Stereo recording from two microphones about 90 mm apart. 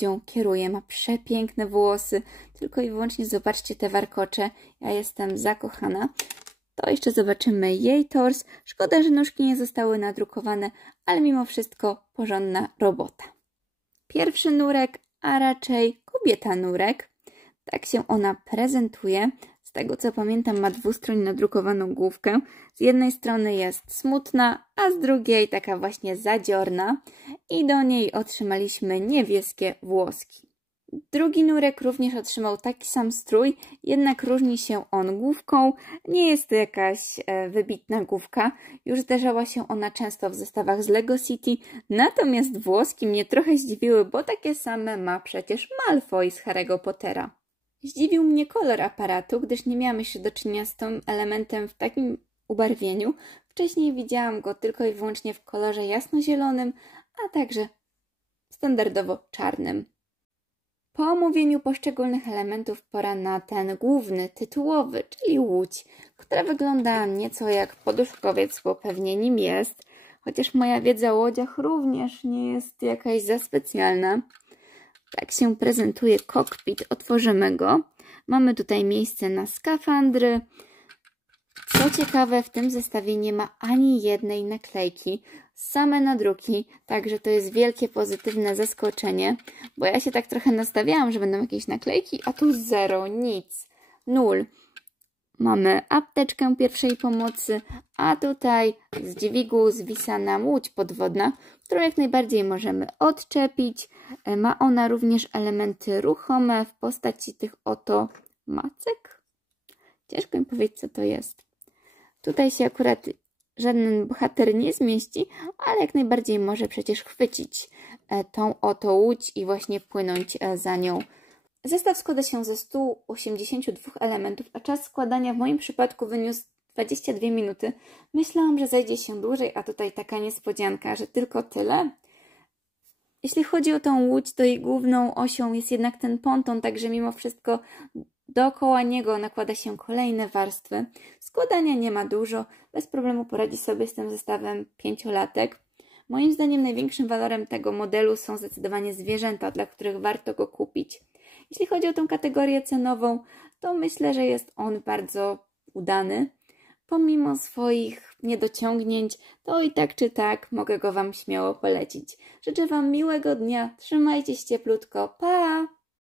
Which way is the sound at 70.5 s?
5° right (ahead or behind).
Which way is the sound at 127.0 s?
15° right (ahead or behind).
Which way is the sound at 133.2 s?
20° right (ahead or behind).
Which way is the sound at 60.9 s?
25° right (ahead or behind).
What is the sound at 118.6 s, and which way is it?
Speech, 15° right (ahead or behind).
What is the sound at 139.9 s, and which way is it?
Speech, 35° right (ahead or behind).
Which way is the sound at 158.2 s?
40° right (ahead or behind).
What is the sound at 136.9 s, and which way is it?
Speech, 20° right (ahead or behind).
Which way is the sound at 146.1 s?
50° right (ahead or behind).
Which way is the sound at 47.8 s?
40° right (ahead or behind).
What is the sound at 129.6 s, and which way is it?
Speech, 25° right (ahead or behind).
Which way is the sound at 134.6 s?
20° left (ahead or behind).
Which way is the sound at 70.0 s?
20° right (ahead or behind).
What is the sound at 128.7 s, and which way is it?
Speech, 40° right (ahead or behind).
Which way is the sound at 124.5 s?
Centre (ahead or behind).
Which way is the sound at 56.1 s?
40° right (ahead or behind).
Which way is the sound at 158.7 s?
55° right (ahead or behind).